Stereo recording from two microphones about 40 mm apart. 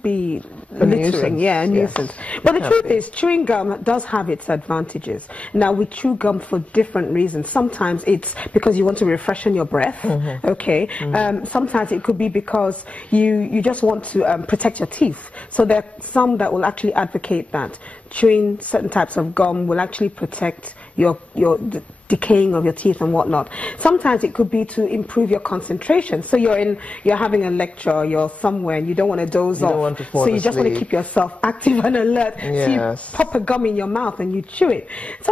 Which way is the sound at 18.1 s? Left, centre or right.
Left.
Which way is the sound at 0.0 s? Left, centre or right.
Left.